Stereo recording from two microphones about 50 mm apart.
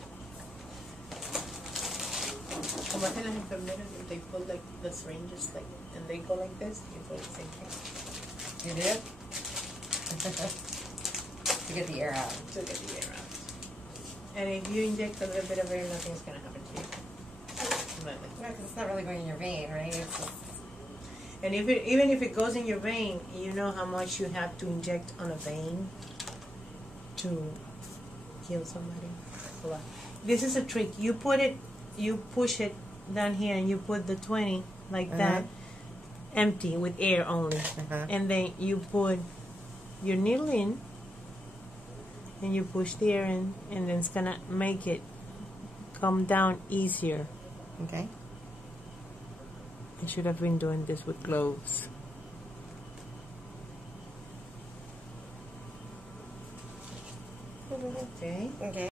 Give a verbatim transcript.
Como hacen las enfermeras, they put like the syringes like, and they go like this, you put the same thing. You did? To get the air out. To get the air out. And if you inject a little bit of air, nothing's going to happen to you. But like, yeah, because it's not really going in your vein, right? It's just... And if it, even if it goes in your vein, you know how much you have to inject on a vein to heal somebody. A lot. This is a trick. You put it, you push it down here, and you put the twenty like uh-huh. that, empty with air only, uh-huh. and then you put your needle in, and you push the air in, and then it's gonna make it come down easier. Okay. I should have been doing this with gloves. Okay. Okay.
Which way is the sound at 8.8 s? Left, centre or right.
Centre.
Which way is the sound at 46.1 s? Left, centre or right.
Left.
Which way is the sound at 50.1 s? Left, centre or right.
Left.